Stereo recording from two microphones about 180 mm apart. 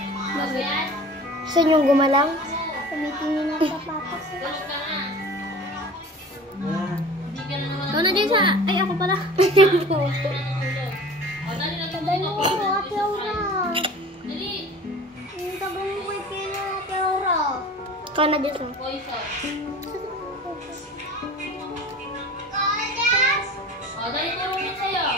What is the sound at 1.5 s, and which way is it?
A woman's voice, 25° right (ahead or behind).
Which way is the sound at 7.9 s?
25° right (ahead or behind).